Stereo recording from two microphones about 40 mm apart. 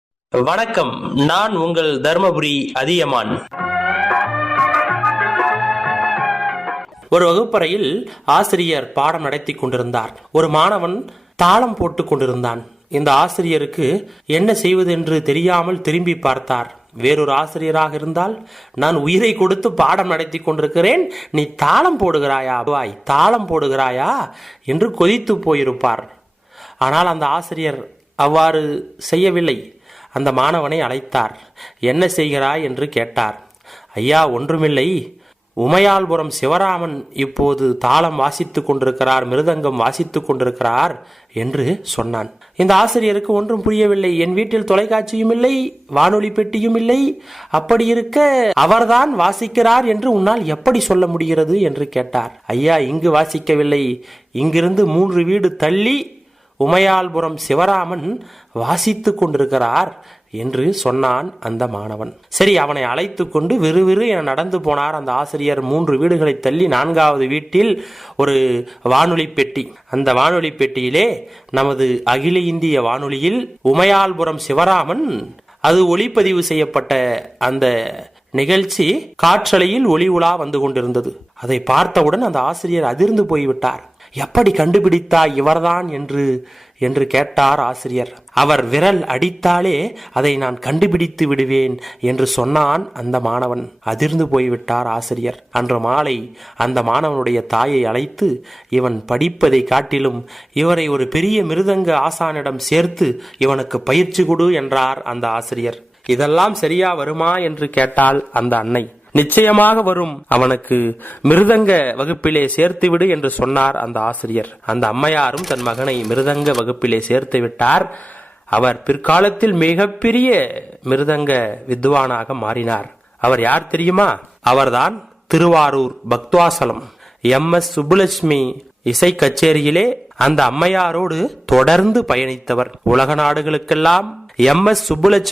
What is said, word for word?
வணக்கம், நான் உங்கள் தர்மபுரி அதியமான். ஒரு வகுப்பறையில் ஆசிரியர் பாடம் நடத்தி கொண்டிருந்தார். ஒரு மாணவன் தாளம் போட்டு கொண்டிருந்தான். இந்த ஆசிரியருக்கு என்ன செய்வது என்று தெரியாமல் திரும்பி பார்த்தார். வேறொரு ஆசிரியராக இருந்தால், நான் உயிரை கொடுத்து பாடம் நடத்தி கொண்டிருக்கிறேன், நீ தாளம் போடுகிறாயா வாய் தாளம் போடுகிறாயா என்று கொதித்து போயிருப்பார். ஆனால் அந்த ஆசிரியர் அவ்வாறு செய்யவில்லை. அந்த மாணவனை அழைத்தார். என்ன செய்கிறாய் என்று கேட்டார். ஐயா, ஒன்றுமில்லை, உமையாள்புரம் சிவராமன் இப்போது தாளம் வாசித்துக் கொண்டிருக்கிறார், மிருதங்கம் வாசித்துக் கொண்டிருக்கிறார் என்று சொன்னான். இந்த ஆசிரியருக்கு ஒன்றும் புரியவில்லை. என் வீட்டில் தொலைக்காட்சியும் இல்லை, வானொலி பெட்டியும் இல்லை, அப்படி இருக்க அவர்தான் வாசிக்கிறார் என்று உன்னால் எப்படி சொல்ல முடிகிறது என்று கேட்டார். ஐயா, இங்கு வாசிக்கவில்லை, இங்கிருந்து மூன்று வீடு தள்ளி உமையாள்புரம் சிவராமன் வாசித்துக் கொண்டிருக்கிறார் என்று சொன்னான் அந்த மாணவன். சரி, அவனை அழைத்து கொண்டு விறுவிறு என நடந்து போனார் அந்த ஆசிரியர். மூன்று வீடுகளை தள்ளி நான்காவது வீட்டில் ஒரு வானொலி பெட்டி. அந்த வானொலி பெட்டியிலே நமது அகில இந்திய வானொலியில் உமையாள்புரம் சிவராமன், அது ஒளிப்பதிவு செய்யப்பட்ட அந்த நிகழ்ச்சி காற்றலையில் ஒளி உலா வந்து கொண்டிருந்தது. அதை பார்த்தவுடன் அந்த ஆசிரியர் அதிர்ந்து போய்விட்டார். எப்படி கண்டுபிடித்தாய் இவர்தான் என்று என்று கேட்டார் ஆசிரியர். அவர் விரல் அடித்தாலே அதை நான் கண்டுபிடித்து விடுவேன் என்று சொன்னான் அந்த மாணவன். அதிர்ந்து போய்விட்டார் ஆசிரியர். அன்று மாலை அந்த மாணவனுடைய தாயை அழைத்து, இவன் படிப்பதை காட்டிலும் இவரை ஒரு பெரிய மிருதங்க ஆசானிடம் சேர்த்து இவனுக்கு பயிற்சி கொடு என்றார் அந்த ஆசிரியர். இதெல்லாம் சரியா வருமா என்று கேட்டாள் அந்த அன்னை. நிச்சயமாக வரும், அவனுக்கு மிருதங்க வகுப்பிலே சேர்த்துவிடு என்று சொன்னார் அந்த ஆசிரியர். அந்த அம்மையாரும் தன் மகனை மிருதங்க வகுப்பிலே சேர்த்து விட்டார். அவர் பிற்காலத்தில் மிகப்பெரிய மிருதங்க வித்வானாக மாறினார். அவர் யார் தெரியுமா? அவர்தான் திருவாரூர் பக்த்வாசலம் எம் எஸ் சுப்புலட்சுமி இசை கச்சேரியிலே அந்த அம்மையாரோடு தொடர்ந்து பயணித்தவர். உலக நாடுகளுக்கெல்லாம் எம் எஸ் சுப்புலட்சுமி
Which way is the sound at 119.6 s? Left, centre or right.
Left.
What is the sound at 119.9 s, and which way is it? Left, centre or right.
A man's voice, left.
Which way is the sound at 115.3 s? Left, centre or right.
Centre.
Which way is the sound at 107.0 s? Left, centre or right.
Centre.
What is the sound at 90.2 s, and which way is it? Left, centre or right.
Speech, centre.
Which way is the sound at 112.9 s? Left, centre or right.
Left.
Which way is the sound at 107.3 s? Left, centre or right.
Left.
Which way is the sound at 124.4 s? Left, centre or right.
Centre.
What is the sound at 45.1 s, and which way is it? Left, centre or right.
A man's voice, centre.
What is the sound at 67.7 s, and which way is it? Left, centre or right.
A man's voice, centre.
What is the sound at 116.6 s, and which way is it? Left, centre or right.
A man's voice, left.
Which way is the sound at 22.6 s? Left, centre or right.
Centre.